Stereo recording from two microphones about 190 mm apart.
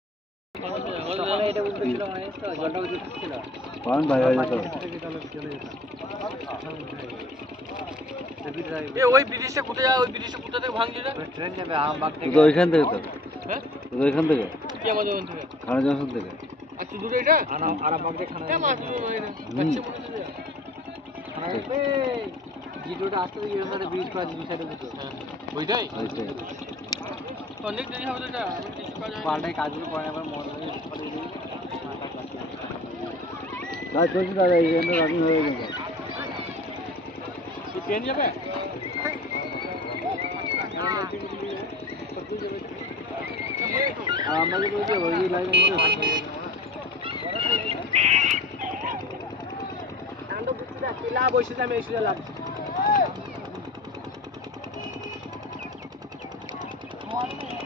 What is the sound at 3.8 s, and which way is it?
Speech, 5° left (ahead or behind).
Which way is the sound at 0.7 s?
30° right (ahead or behind).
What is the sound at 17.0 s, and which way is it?
Speech, 45° right (ahead or behind).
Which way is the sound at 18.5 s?
40° right (ahead or behind).